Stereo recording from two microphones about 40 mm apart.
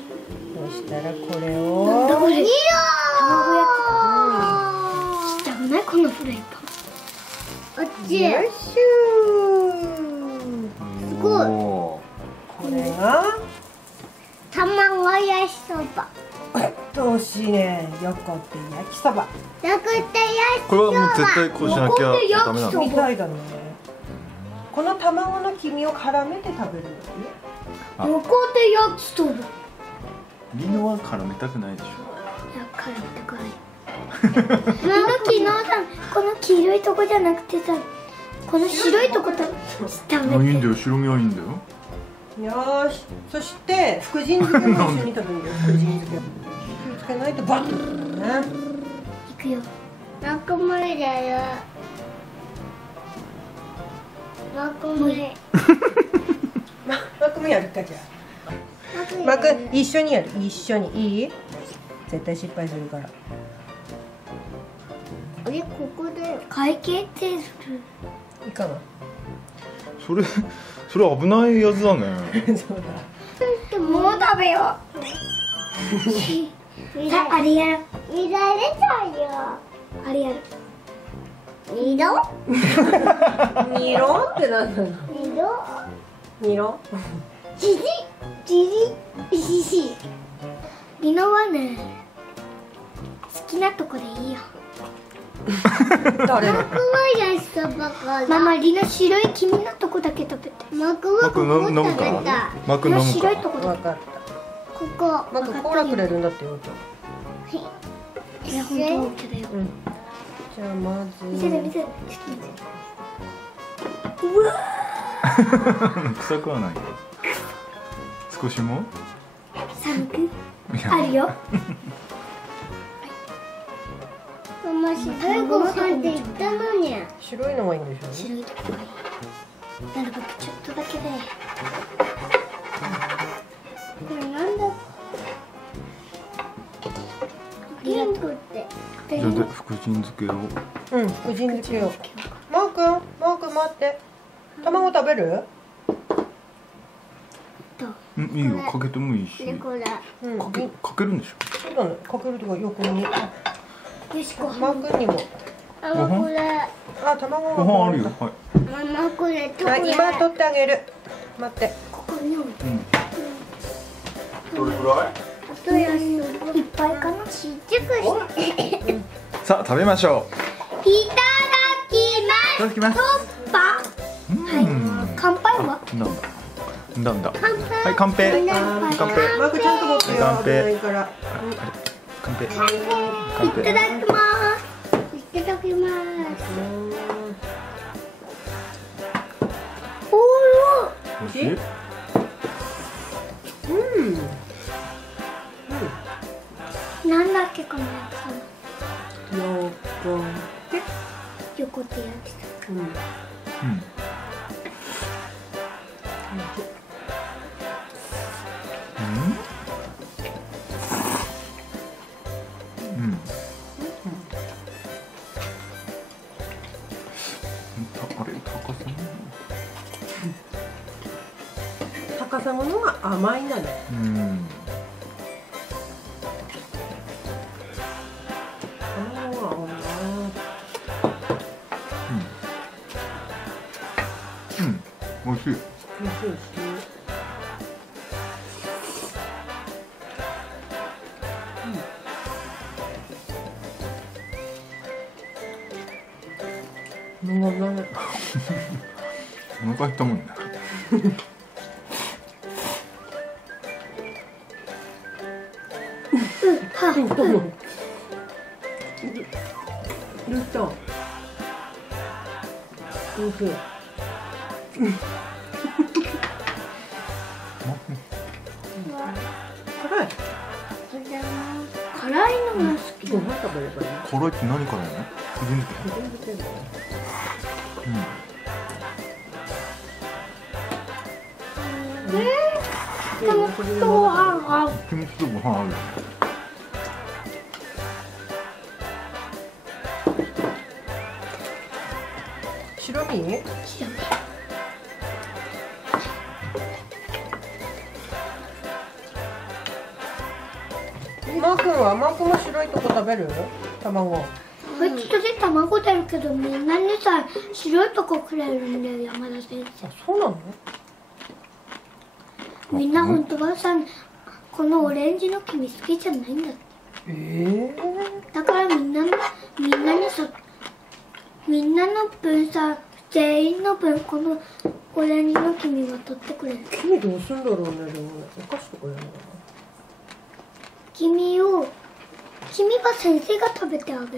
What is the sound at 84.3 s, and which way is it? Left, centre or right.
Speech, right.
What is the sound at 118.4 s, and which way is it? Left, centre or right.
Speech, left.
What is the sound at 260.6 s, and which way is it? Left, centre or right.
Music, centre.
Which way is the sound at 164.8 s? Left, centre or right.
Centre.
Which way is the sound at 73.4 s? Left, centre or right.
Centre.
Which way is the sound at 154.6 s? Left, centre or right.
Right.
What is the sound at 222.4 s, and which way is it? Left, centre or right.
Speech, right.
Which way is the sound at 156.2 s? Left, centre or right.
Centre.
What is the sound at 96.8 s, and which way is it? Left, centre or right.
A child's voice, centre.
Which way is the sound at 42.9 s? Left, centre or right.
Centre.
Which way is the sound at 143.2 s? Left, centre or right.
Right.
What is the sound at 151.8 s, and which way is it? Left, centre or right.
Speech, right.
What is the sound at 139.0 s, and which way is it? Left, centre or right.
Speech, left.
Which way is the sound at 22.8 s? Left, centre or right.
Left.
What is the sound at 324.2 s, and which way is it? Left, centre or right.
Speech, left.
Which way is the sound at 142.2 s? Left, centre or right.
Right.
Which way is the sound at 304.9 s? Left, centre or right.
Left.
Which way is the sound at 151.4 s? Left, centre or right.
Centre.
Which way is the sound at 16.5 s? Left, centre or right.
Left.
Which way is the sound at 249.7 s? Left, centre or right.
Left.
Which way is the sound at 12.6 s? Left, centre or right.
Left.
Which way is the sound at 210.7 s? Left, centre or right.
Left.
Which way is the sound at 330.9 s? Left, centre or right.
Left.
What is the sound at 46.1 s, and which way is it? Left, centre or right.
Music, centre.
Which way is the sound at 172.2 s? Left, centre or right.
Centre.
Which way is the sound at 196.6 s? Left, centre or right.
Centre.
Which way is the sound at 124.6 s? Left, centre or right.
Centre.